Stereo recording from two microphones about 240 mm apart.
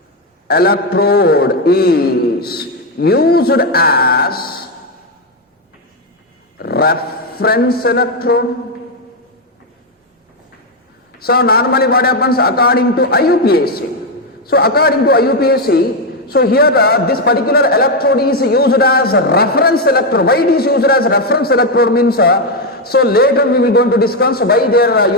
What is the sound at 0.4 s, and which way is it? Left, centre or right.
A man's voice, left.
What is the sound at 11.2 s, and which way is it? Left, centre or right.
A man's voice, left.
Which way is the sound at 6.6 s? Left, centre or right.
Left.